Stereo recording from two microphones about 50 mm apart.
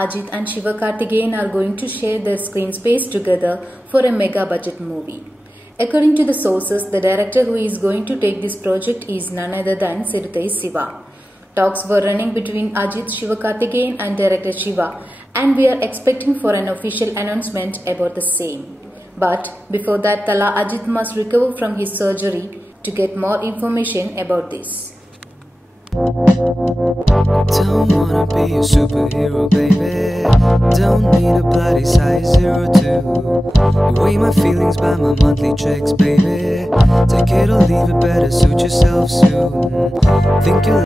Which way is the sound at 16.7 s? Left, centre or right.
Right.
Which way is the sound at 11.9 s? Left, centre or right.
Right.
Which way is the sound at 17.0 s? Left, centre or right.
Right.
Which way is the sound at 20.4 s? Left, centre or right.
Right.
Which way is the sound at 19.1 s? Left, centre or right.
Right.